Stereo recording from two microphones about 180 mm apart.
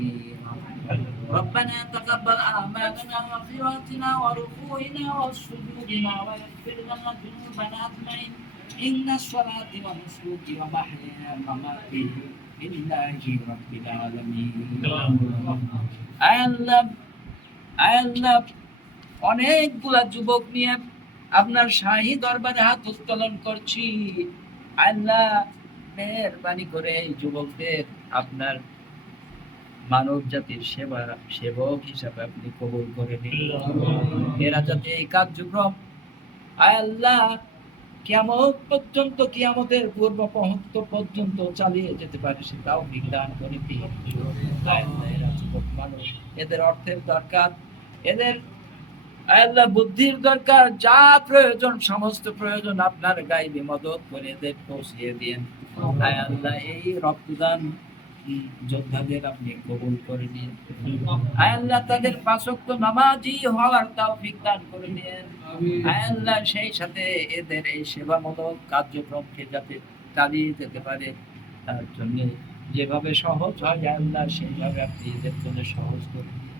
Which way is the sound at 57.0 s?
20° left (ahead or behind).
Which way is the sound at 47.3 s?
45° right (ahead or behind).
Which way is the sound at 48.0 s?
40° right (ahead or behind).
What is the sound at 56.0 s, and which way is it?
Speech, 5° left (ahead or behind).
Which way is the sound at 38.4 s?
45° right (ahead or behind).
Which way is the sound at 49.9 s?
25° right (ahead or behind).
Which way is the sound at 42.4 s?
45° right (ahead or behind).